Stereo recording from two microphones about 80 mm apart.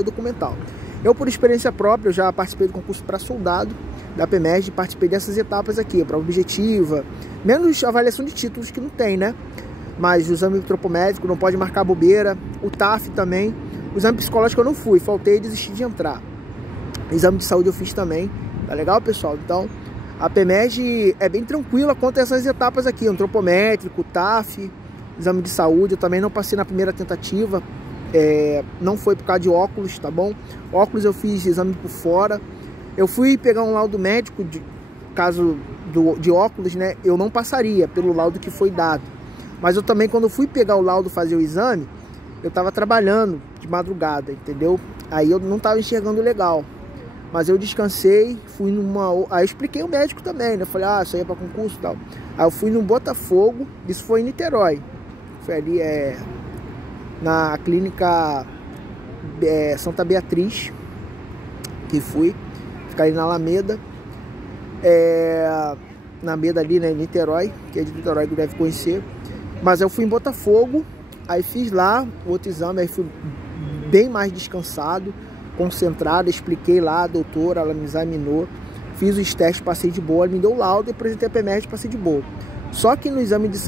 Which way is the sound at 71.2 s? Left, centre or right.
Right.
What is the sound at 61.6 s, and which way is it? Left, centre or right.
Speech, right.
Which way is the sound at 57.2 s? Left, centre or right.
Right.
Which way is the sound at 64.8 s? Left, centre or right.
Right.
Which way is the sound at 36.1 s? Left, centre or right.
Right.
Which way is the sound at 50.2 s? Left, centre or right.
Right.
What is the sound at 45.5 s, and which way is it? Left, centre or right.
Speech, right.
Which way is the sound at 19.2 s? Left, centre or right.
Right.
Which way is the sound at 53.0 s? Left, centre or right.
Right.